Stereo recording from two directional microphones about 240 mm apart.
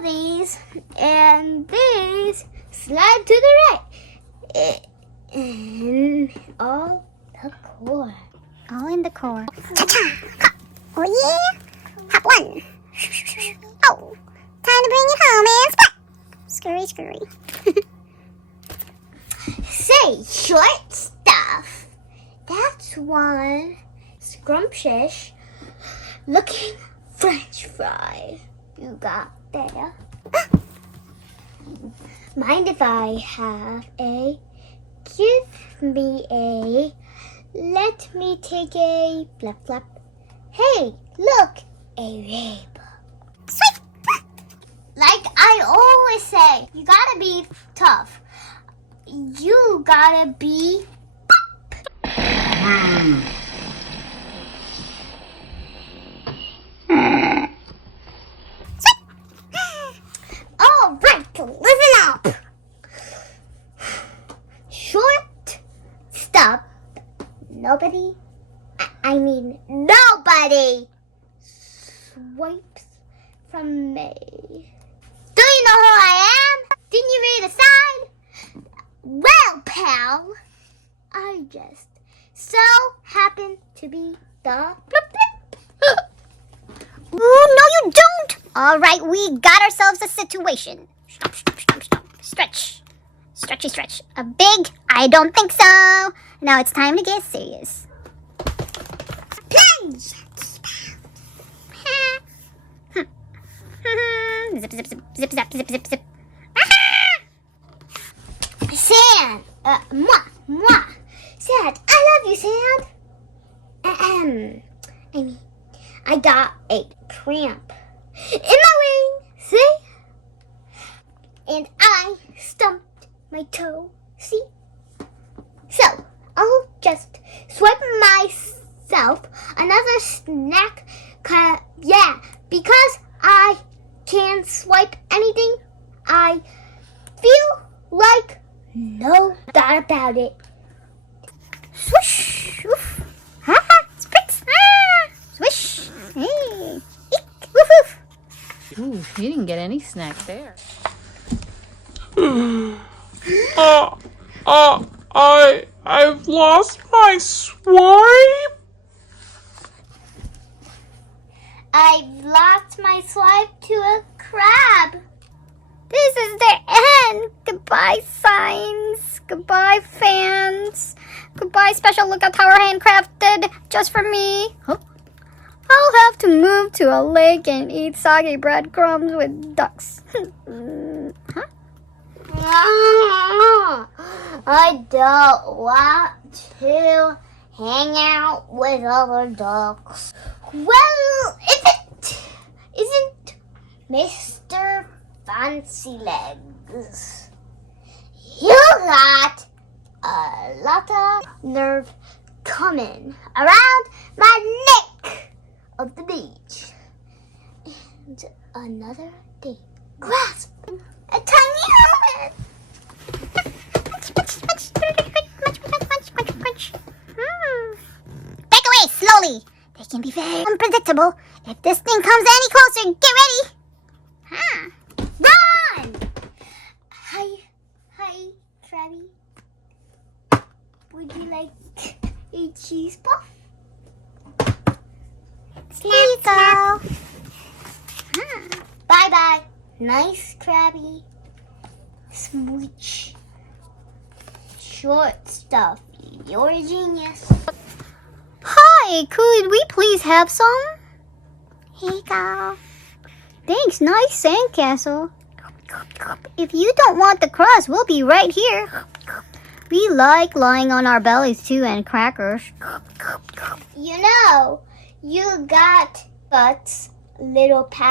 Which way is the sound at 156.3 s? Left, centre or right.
Centre.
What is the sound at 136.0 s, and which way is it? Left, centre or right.
A child's voice, right.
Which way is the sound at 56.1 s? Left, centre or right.
Left.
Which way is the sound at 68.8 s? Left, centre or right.
Right.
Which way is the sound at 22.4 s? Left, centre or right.
Right.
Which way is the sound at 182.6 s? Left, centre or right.
Centre.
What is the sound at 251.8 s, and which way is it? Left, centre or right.
Speech, centre.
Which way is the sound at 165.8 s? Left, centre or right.
Centre.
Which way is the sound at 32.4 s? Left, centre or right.
Right.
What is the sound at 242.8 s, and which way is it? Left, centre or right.
Speech, right.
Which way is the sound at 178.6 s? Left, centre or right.
Centre.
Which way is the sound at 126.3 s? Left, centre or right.
Right.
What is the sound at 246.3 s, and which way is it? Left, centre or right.
A woman's voice, right.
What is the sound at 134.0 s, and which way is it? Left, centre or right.
Child singing, right.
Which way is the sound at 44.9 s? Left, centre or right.
Right.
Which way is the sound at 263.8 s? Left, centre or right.
Right.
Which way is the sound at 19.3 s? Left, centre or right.
Right.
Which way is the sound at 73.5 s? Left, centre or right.
Right.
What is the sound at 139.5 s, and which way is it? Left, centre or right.
A child's voice, right.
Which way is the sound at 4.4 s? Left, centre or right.
Right.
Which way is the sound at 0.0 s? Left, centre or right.
Right.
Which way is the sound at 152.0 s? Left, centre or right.
Centre.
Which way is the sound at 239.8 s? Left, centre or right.
Right.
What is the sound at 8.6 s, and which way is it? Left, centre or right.
A child's voice, centre.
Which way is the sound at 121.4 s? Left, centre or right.
Right.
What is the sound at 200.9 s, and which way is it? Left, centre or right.
Child singing, right.